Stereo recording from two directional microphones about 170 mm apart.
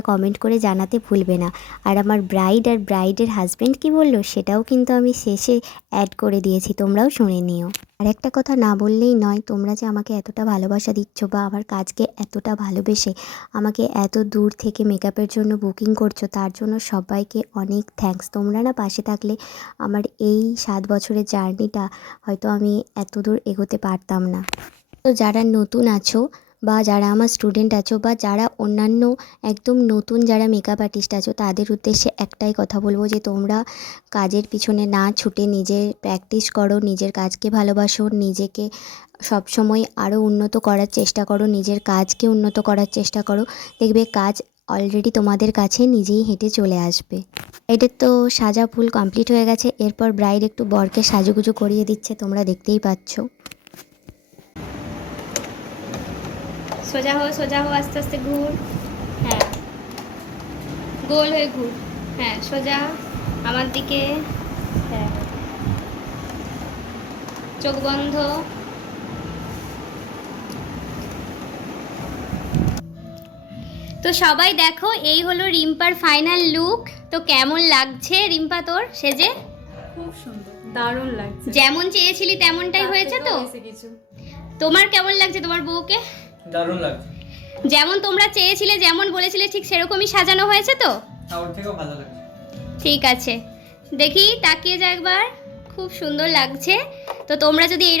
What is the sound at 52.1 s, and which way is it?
Speech, 30° left (ahead or behind).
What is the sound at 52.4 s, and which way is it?
Speech, 50° left (ahead or behind).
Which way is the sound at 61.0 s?
40° left (ahead or behind).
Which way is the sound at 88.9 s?
20° left (ahead or behind).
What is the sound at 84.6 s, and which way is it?
A woman's voice, 15° left (ahead or behind).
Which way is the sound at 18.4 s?
30° left (ahead or behind).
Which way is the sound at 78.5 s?
Centre (ahead or behind).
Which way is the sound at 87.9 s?
10° left (ahead or behind).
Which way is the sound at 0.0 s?
40° left (ahead or behind).